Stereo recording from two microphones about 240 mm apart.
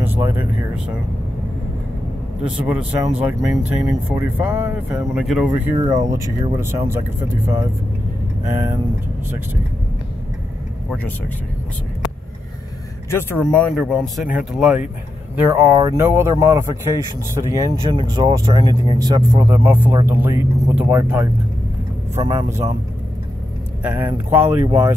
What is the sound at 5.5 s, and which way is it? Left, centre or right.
Speech, centre.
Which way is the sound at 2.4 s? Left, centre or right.
Centre.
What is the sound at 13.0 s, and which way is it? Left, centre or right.
Speech, centre.